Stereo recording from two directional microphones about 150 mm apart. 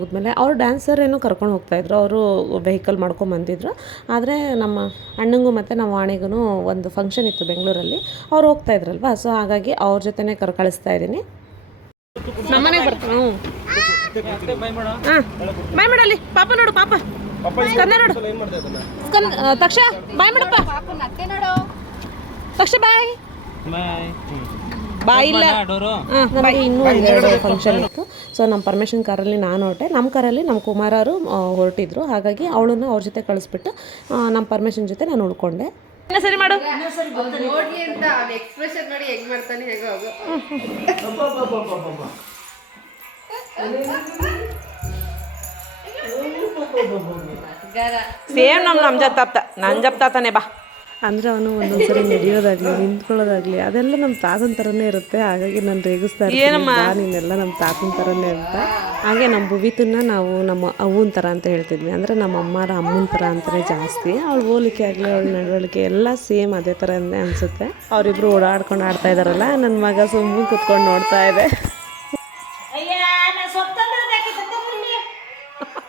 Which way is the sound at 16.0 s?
90° right.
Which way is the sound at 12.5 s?
90° right.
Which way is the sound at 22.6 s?
35° right (ahead or behind).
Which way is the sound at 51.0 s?
70° right (ahead or behind).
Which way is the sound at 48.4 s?
5° left (ahead or behind).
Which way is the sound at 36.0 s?
5° left (ahead or behind).